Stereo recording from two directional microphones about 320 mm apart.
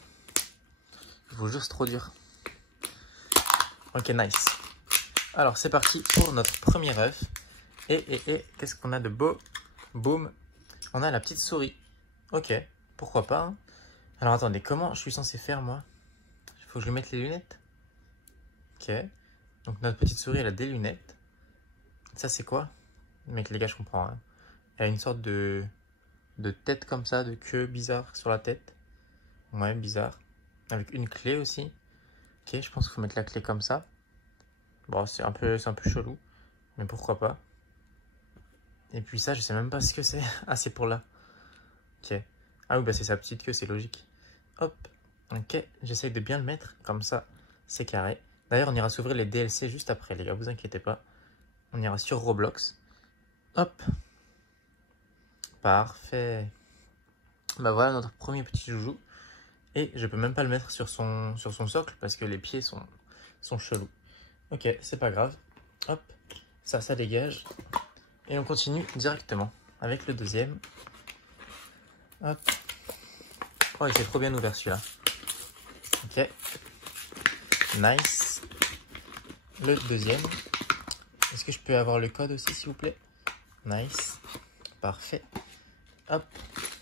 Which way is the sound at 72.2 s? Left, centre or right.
Left.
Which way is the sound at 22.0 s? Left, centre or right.
Centre.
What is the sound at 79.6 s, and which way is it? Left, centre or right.
Speech, left.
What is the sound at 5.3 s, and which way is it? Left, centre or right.
Speech, centre.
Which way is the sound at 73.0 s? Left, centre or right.
Left.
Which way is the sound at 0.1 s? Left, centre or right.
Left.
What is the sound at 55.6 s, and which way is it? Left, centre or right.
Speech, centre.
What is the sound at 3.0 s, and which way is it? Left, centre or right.
Crushing, centre.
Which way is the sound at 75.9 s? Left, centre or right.
Left.